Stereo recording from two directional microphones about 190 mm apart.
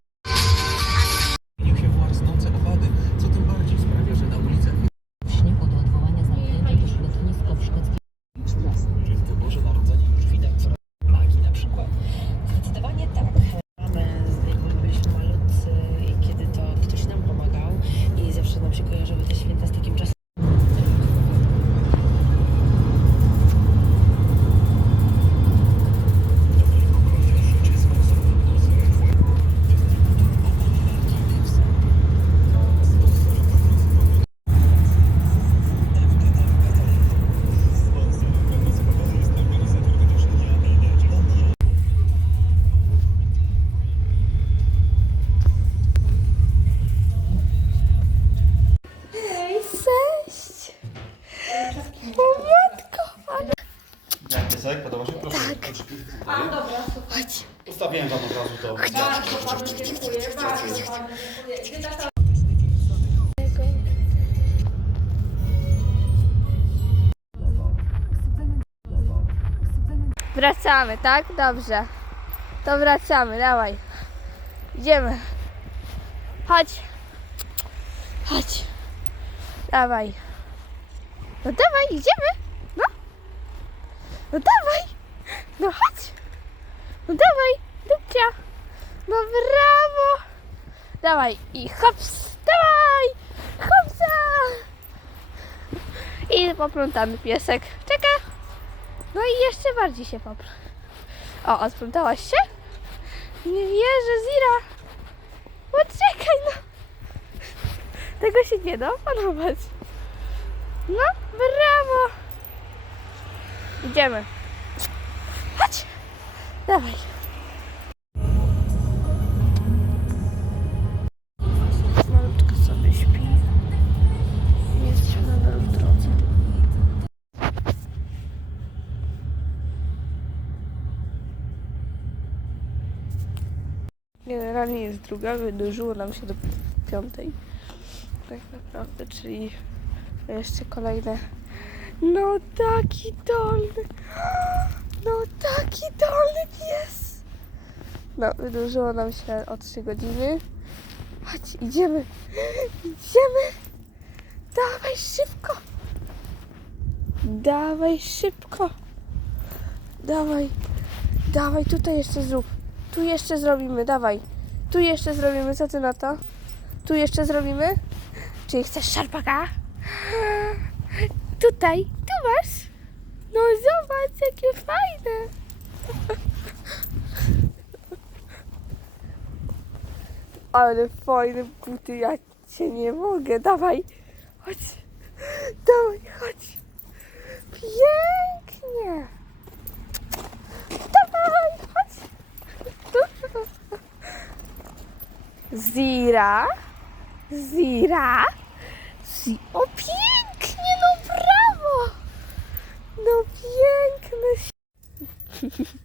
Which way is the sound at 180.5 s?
15° right (ahead or behind).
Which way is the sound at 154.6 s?
15° right (ahead or behind).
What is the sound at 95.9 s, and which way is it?
Speech, 10° right (ahead or behind).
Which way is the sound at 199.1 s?
20° right (ahead or behind).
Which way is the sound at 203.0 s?
20° right (ahead or behind).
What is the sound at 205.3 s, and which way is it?
Speech, 10° right (ahead or behind).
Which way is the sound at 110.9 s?
5° right (ahead or behind).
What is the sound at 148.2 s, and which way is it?
A woman's voice, 15° right (ahead or behind).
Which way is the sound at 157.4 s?
35° right (ahead or behind).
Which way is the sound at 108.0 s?
10° right (ahead or behind).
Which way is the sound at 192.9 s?
10° right (ahead or behind).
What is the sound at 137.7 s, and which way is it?
A woman's voice, centre (ahead or behind).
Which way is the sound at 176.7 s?
25° right (ahead or behind).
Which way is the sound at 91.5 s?
20° right (ahead or behind).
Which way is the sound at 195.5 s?
10° right (ahead or behind).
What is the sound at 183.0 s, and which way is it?
Speech, 10° right (ahead or behind).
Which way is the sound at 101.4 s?
Centre (ahead or behind).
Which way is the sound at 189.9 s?
15° right (ahead or behind).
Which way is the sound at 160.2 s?
20° right (ahead or behind).